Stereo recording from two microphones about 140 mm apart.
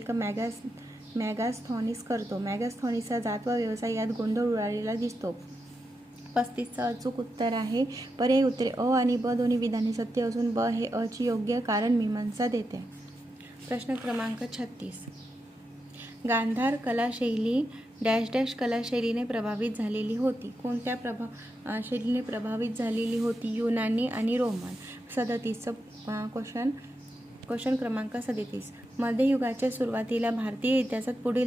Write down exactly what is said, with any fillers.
एक मॅगॅस मॅगास्थॉनिस करतो. मॅगास्थॉनिसचा जात व व्यवसाय यात गोंधळ उडालेला दिसतो. पस्तीसचं अचूक उत्तर आहे पर्यायी उत्तरे अ आणि ब दोन्ही विधाने सत्य असून ब हे अ ची योग्य कारण मीमांसा देते. प्रश्न क्रमांक छत्तीस. गांधार कलाशैली डॅश डॅश कलाशैलीने प्रभावित झालेली होती. कोणत्या प्रभा शैलीने प्रभावित झालेली होती? युनानी आणि रोमन. सदतीसचं क्वेश्चन क्वेश्चन क्रमांक सदतीस. मध्ययुगाच्या सुरुवातीला भारतीय इतिहासात पुढील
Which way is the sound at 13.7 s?
10° right (ahead or behind).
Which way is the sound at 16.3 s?
15° right (ahead or behind).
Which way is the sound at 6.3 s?
10° right (ahead or behind).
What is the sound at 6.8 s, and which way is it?
A woman's voice, 30° right (ahead or behind).